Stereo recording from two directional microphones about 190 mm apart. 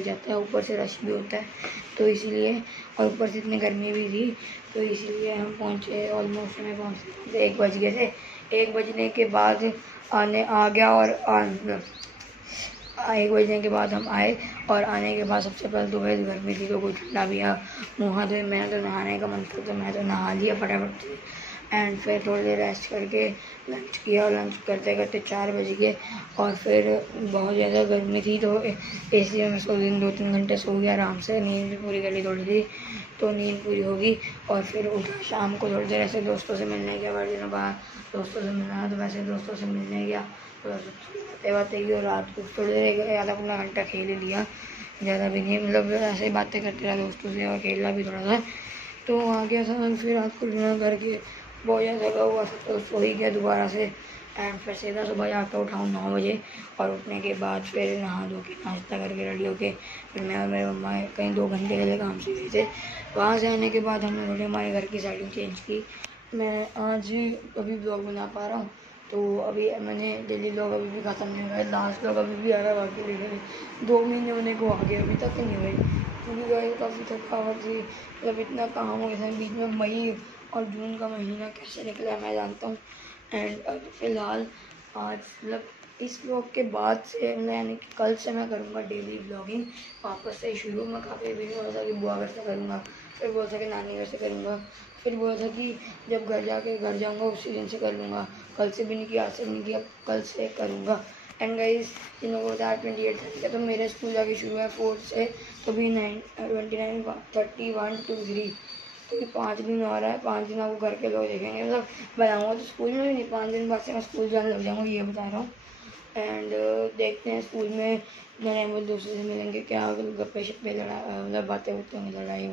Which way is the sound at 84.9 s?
15° right (ahead or behind).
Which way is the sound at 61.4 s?
10° right (ahead or behind).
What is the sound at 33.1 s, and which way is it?
Speech, 20° right (ahead or behind).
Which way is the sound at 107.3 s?
20° right (ahead or behind).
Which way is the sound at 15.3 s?
20° right (ahead or behind).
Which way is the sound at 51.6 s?
10° right (ahead or behind).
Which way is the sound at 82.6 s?
15° right (ahead or behind).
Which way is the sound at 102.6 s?
15° right (ahead or behind).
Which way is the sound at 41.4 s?
10° right (ahead or behind).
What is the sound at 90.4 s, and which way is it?
Speech, 5° right (ahead or behind).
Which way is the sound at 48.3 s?
20° right (ahead or behind).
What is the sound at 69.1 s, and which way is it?
A man's voice, 20° right (ahead or behind).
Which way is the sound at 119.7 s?
25° right (ahead or behind).